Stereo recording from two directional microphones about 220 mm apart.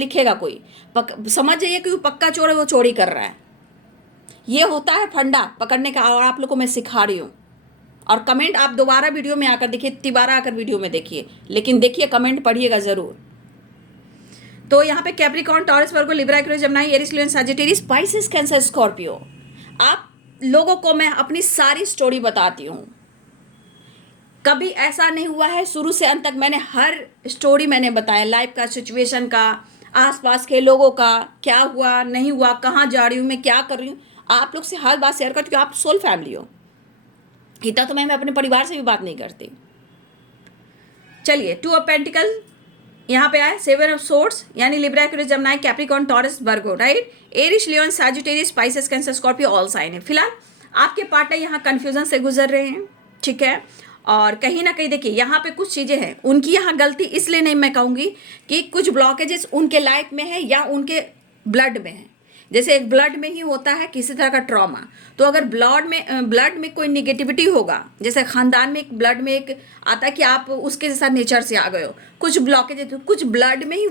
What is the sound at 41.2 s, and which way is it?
Speech, 45° right (ahead or behind).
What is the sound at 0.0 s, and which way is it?
A woman's voice, 30° right (ahead or behind).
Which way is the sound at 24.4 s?
45° right (ahead or behind).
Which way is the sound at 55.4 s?
50° right (ahead or behind).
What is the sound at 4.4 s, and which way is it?
A woman's voice, 25° right (ahead or behind).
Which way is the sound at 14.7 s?
40° right (ahead or behind).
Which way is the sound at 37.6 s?
35° right (ahead or behind).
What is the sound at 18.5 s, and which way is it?
A woman's voice, 25° right (ahead or behind).